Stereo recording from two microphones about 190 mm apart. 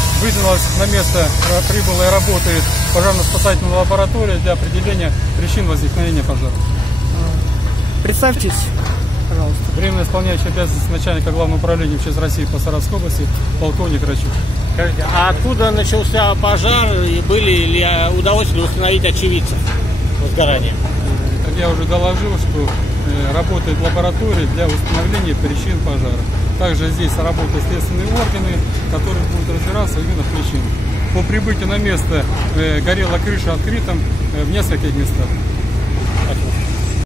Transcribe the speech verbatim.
Выдвинулась на место, прибыла и работает пожарно-спасательная лаборатория для определения причин возникновения пожара. Представьтесь, пожалуйста. Временно исполняющий обязанности начальника Главного управления МЧС России по Саратовской области полковник Рачук. Скажите, а откуда начался пожар и были ли, удалось ли установить очевидцев возгорания? Как я уже доложил, что работает лаборатория для установления причин пожара. Также здесь работают следственные органы, которые будут разбираться именно в причинах. По прибытию на место горела крыша открытым в нескольких местах.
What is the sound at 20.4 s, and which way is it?
Speech, 35° left (ahead or behind).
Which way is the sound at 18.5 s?
35° left (ahead or behind).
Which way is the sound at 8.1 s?
30° right (ahead or behind).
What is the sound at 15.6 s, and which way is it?
Speech, 20° left (ahead or behind).